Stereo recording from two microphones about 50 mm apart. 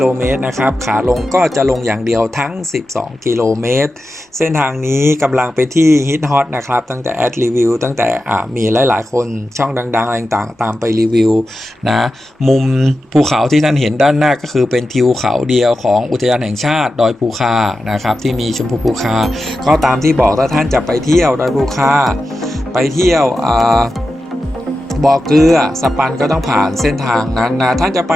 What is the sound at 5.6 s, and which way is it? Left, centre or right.
Speech, right.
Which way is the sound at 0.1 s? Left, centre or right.
Right.